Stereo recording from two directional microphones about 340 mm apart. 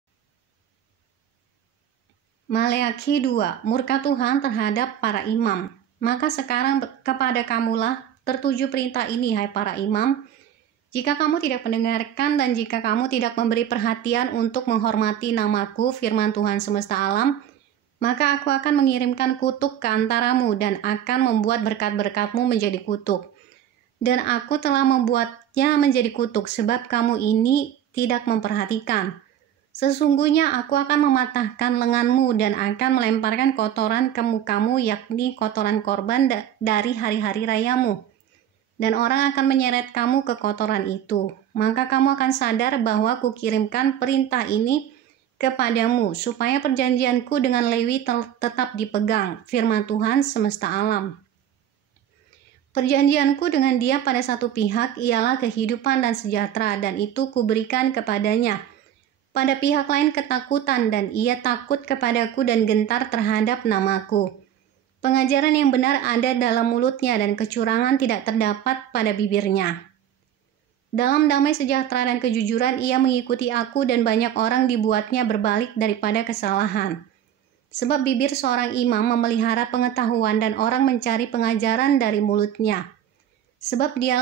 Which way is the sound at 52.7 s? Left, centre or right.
Left.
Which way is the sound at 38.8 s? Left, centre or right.
Left.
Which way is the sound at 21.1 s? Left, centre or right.
Left.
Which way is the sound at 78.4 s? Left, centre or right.
Left.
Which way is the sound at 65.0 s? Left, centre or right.
Left.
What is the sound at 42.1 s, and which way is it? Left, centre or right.
Speech, left.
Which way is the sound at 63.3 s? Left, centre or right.
Left.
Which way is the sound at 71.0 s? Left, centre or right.
Left.